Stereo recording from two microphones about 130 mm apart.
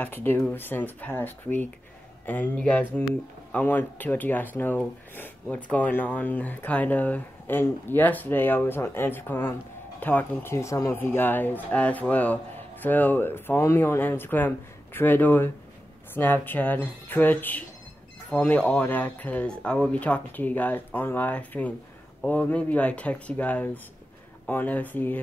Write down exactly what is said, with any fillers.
have to do since past week, and you guys, I want to let you guys know what's going on, kind of. And yesterday I was on Instagram talking to some of you guys as well. So follow me on Instagram, Twitter, Snapchat, Twitch. Follow me all that, because I will be talking to you guys on live stream, or maybe like text you guys on O C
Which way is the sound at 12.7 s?
15° left (ahead or behind).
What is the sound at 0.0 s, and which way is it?
Speech, 15° left (ahead or behind).